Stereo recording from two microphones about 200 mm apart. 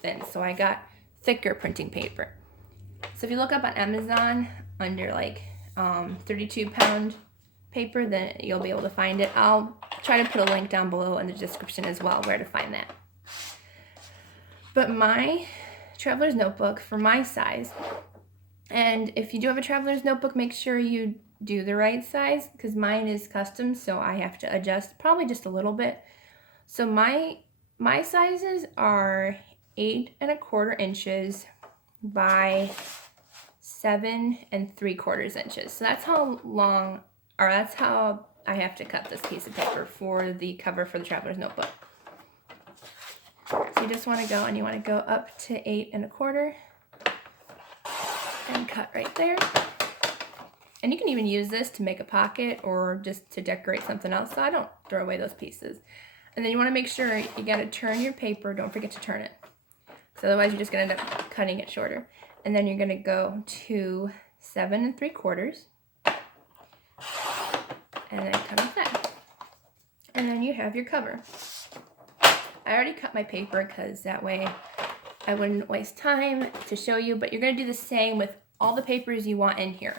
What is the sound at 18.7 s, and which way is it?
Speech, 45° right (ahead or behind).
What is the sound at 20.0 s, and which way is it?
A woman's voice, 50° right (ahead or behind).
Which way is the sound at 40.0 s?
45° right (ahead or behind).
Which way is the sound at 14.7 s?
45° right (ahead or behind).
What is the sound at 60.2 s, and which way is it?
Speech, 50° right (ahead or behind).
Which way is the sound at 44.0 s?
45° right (ahead or behind).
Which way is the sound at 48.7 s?
50° right (ahead or behind).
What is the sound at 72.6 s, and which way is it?
Speech, 45° right (ahead or behind).